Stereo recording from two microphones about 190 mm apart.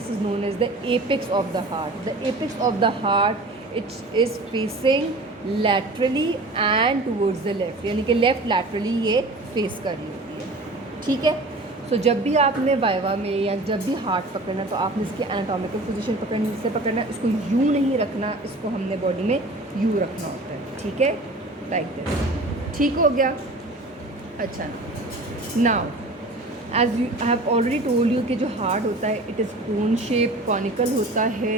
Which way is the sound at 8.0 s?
25° right (ahead or behind).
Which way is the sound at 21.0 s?
35° right (ahead or behind).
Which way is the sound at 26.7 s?
35° right (ahead or behind).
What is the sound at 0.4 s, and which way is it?
A woman's voice, 30° right (ahead or behind).